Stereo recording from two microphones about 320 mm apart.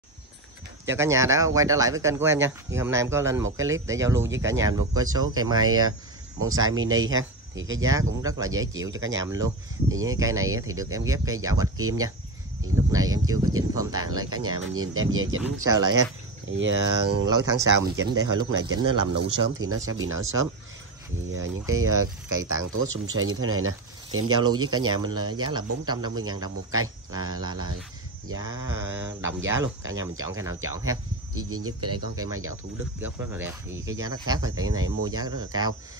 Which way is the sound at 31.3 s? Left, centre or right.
Right.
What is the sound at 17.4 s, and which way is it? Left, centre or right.
Speech, centre.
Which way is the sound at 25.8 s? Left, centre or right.
Centre.